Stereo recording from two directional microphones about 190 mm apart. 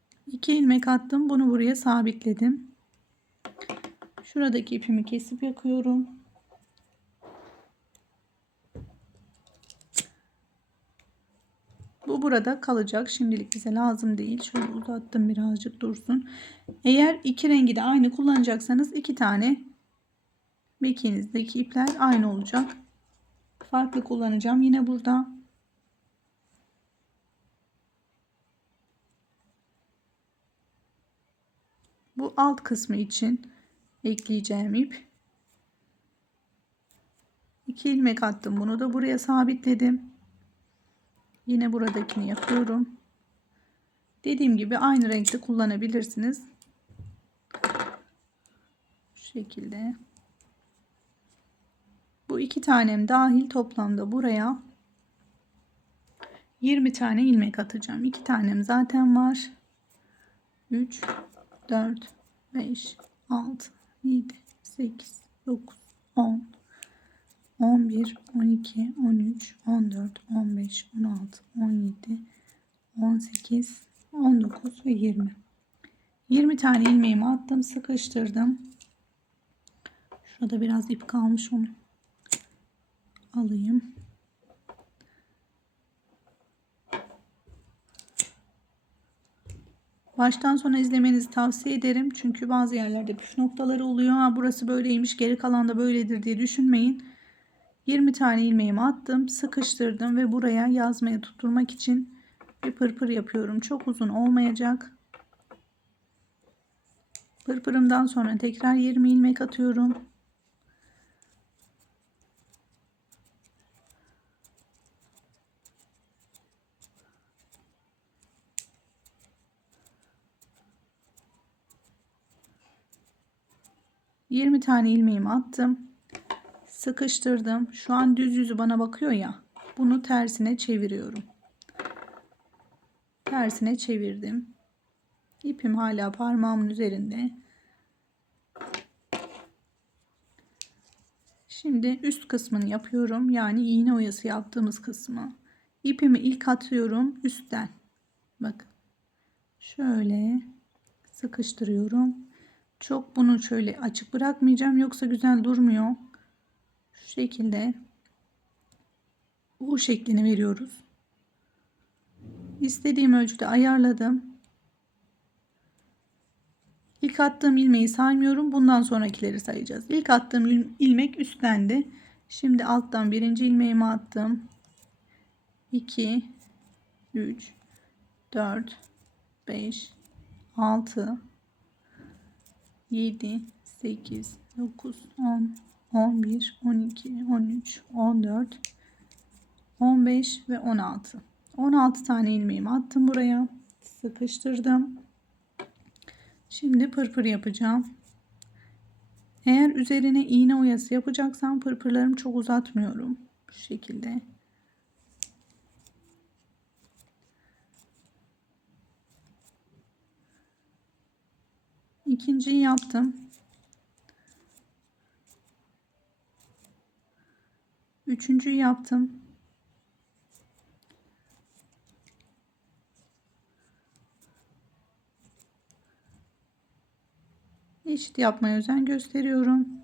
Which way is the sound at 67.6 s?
20° right (ahead or behind).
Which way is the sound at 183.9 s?
25° right (ahead or behind).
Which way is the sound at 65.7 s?
20° right (ahead or behind).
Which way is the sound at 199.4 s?
20° right (ahead or behind).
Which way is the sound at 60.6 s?
20° right (ahead or behind).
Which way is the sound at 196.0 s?
25° right (ahead or behind).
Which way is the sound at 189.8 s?
20° right (ahead or behind).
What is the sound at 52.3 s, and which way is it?
Speech, 25° right (ahead or behind).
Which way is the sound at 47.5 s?
20° right (ahead or behind).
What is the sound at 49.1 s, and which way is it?
Speech, 25° right (ahead or behind).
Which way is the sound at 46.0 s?
25° right (ahead or behind).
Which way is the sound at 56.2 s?
5° left (ahead or behind).